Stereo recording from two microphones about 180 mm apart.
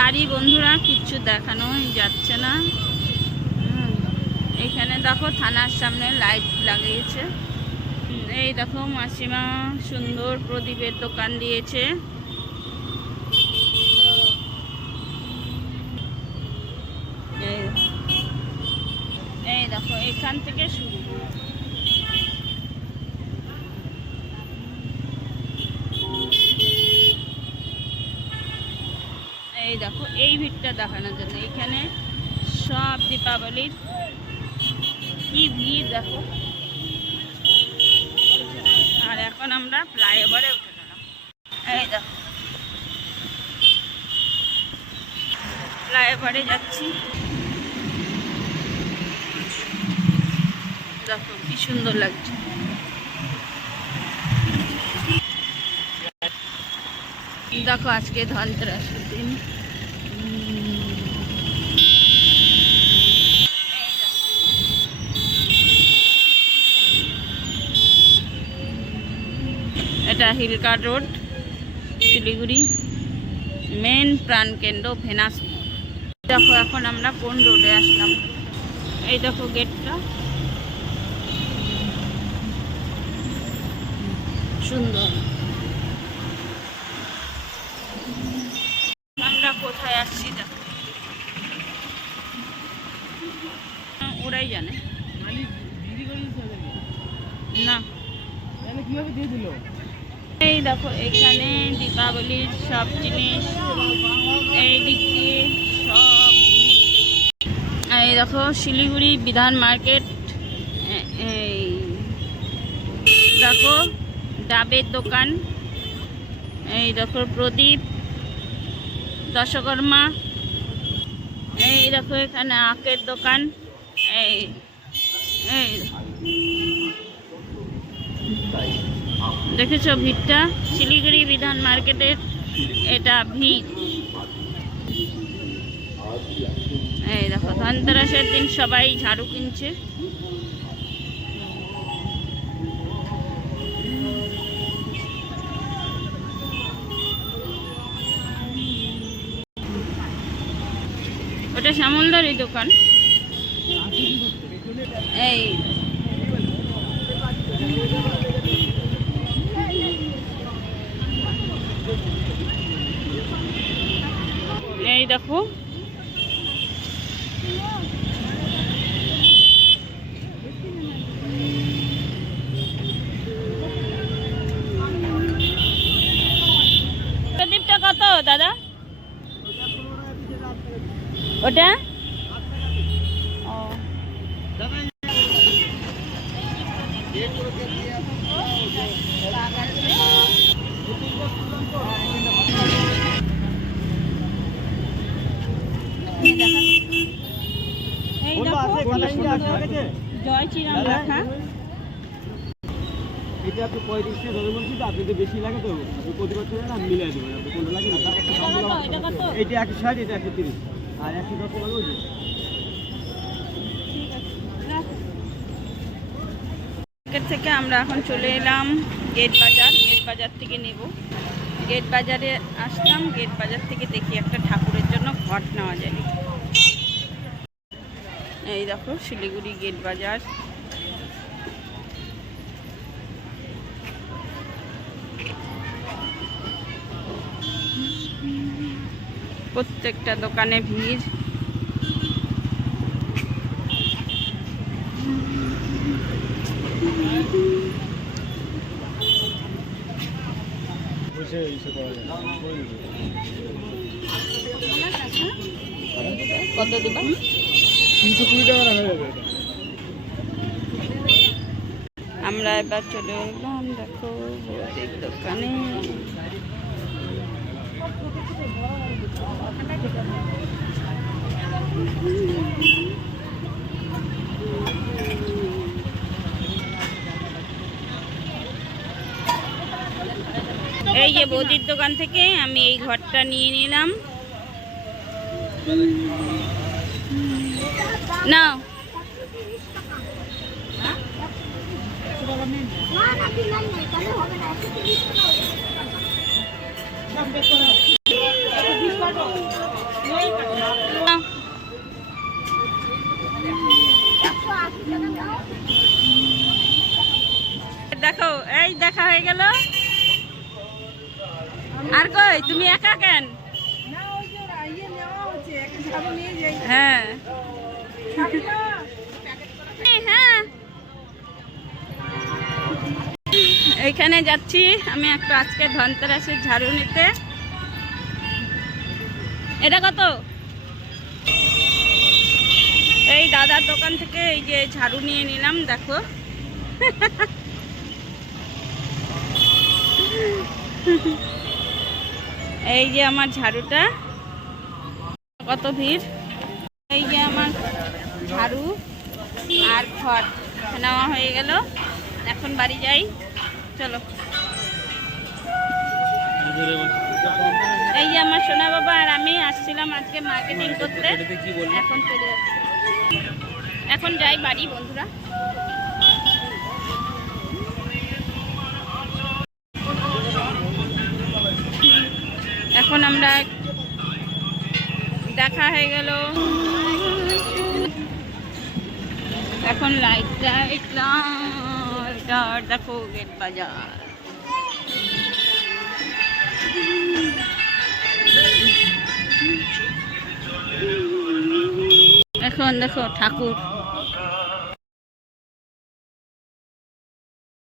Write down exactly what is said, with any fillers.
গাড়ি বন্ধুরা কিচ্ছু দেখানোই যাচ্ছে না। এইখানে দেখো থানার সামনে লাইট লাগিয়েছে। এই দেখো মাসিমা সুন্দর প্রদীপের দোকান দিয়েছে। এই দেখো এখান থেকে শুরু। এই দেখো এই ভিড়টা দেখানোর জন্য এখানে সব দীপাবলির কি ভিড় দেখো। আর এখন আমরা ফ্লাইওভারে উঠে গেলাম। এই দেখো ফ্লাইওভারে যাচ্ছি। দেখো কি সুন্দর লাগছে। দেখো আজকে ধনতেরাসের দিন। এটা হিলকার রোড, শিলিগুড়ি মেন প্রাণকেন্দ্র ভেনাস। দেখো এখন আমরা কোন রোডে আসলাম। এই দেখো গেটটা সুন্দর। আমরা কোথায় আসছি দেখো, ওরাই জানে না। এই দেখো এখানে দীপাবলির সব জিনিস এই দিক দিয়ে সব। এই দেখো শিলিগুড়ি বিধান মার্কেট। এই দেখো ডাবের দোকান। এই দেখো প্রদীপ, দশকর্মা। এই দেখো এখানে আখের দোকান। এই এই দেখেছো ভিড়টা, শিলিগুড়ি বিধান মার্কেটের এটা ভিড়। এই দেখো ধনতেরাসের দিন সবাই ঝাড়ু কিনছে। ওটা শ্যামলদারি দোকান। এই এই দেখো প্রদীপটা কত দাদা? ওটা জয় শ্রীরাম লেখা। এটা আপনি পঁয়ত্রিশ টাকা ধরে বলছি তো, আপনি তো বেশি লাগে তো আপনি প্রতিবার চলে না মিলাই দেবেন। আপনি কোনটা লাগে এইটা একশো ষাট, এটা একশো তিরিশ, আর একশো দশ টাকা বলছি। থেকে আমরা এখন চলে এলাম গেট বাজার। গেট বাজার থেকে নেব, গেট বাজারে আসলাম। গেট বাজার থেকে দেখি একটা ঠাকুরের জন্য ঘট নেওয়া যায়। এই দেখো শিলিগুড়ি গেট বাজার। প্রত্যেকটা দোকানে ভিড়। কত দিবা? তিনশো কুড়ি টাকা হয়ে যাবে। আমরা এবার চলে এলাম দেখো বৌদির দোকানে। এই যে বৌদির দোকান থেকে আমি এই ঘরটা নিয়ে নিলাম। নাও দেখো, এই দেখা হয়ে গেল। আর কই তুমি একা কেন? হ্যাঁ হ্যাঁ এইখানে যাচ্ছি আমি একটা আজকে ধনতেরাসের ঝাড়ু নিতে। এটা কত? এই দাদার দোকান থেকে এই যে ঝাড়ু নিয়ে নিলাম দেখো। এই যে আমার ঝাড়ুটা, কত ভিড়। এই যে আমার ঝাড়ু আর ঘট নেওয়া হয়ে গেল। এখন বাড়ি যাই, চলো। এই যে আমার সোনা বাবা আর আমি আসছিলাম আজকে মার্কেটিং করতে। এখন চলে যাচ্ছি, এখন যাই বাড়ি বন্ধুরা। এখন আমরা দেখা হয়ে গেল। এখন লাইটটা দেখো গেট বাজার। এখন দেখো ঠাকুর।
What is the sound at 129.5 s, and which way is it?
Speech, 5° left (ahead or behind).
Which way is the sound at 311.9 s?
15° left (ahead or behind).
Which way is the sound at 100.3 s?
10° left (ahead or behind).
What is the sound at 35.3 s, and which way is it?
Speech, 10° left (ahead or behind).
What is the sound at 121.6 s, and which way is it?
Speech, 20° left (ahead or behind).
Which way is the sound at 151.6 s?
Centre (ahead or behind).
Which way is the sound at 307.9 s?
5° left (ahead or behind).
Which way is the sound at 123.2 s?
5° left (ahead or behind).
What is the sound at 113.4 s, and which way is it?
Vehicle, 10° left (ahead or behind).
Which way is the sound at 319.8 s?
20° left (ahead or behind).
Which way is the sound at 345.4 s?
Centre (ahead or behind).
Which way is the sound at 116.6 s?
15° left (ahead or behind).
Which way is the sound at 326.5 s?
20° left (ahead or behind).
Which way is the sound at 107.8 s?
20° left (ahead or behind).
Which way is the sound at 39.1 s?
25° left (ahead or behind).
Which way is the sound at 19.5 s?
15° left (ahead or behind).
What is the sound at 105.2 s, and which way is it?
Speech, 20° left (ahead or behind).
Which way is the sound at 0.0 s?
10° left (ahead or behind).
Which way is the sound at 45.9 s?
5° left (ahead or behind).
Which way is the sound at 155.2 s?
5° left (ahead or behind).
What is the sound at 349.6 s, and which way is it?
Vehicle, 15° right (ahead or behind).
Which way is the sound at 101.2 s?
20° left (ahead or behind).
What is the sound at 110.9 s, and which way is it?
Wind chime, 10° left (ahead or behind).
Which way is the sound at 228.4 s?
Centre (ahead or behind).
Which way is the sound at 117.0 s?
10° left (ahead or behind).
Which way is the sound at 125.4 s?
10° left (ahead or behind).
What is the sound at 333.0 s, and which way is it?
A woman's voice, 5° left (ahead or behind).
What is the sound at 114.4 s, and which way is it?
Speech, 10° left (ahead or behind).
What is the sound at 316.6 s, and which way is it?
Speech, 15° left (ahead or behind).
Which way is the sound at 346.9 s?
15° right (ahead or behind).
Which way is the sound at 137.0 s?
10° left (ahead or behind).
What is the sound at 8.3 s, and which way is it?
Speech, 5° left (ahead or behind).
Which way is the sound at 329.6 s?
30° left (ahead or behind).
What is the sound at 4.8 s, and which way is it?
Speech, 15° left (ahead or behind).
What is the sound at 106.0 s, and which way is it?
Vehicle, 10° left (ahead or behind).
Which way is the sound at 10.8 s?
5° left (ahead or behind).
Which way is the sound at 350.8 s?
Centre (ahead or behind).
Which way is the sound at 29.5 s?
20° left (ahead or behind).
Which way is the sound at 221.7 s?
Centre (ahead or behind).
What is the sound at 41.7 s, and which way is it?
Speech, centre (ahead or behind).